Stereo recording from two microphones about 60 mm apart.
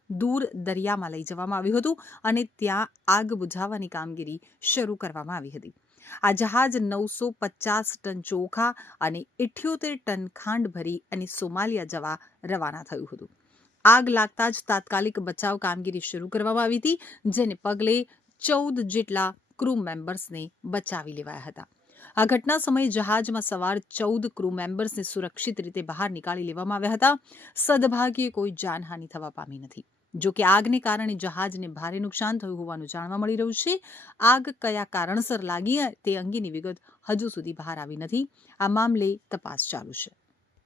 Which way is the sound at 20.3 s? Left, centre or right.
Left.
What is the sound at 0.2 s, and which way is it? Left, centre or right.
Speech, left.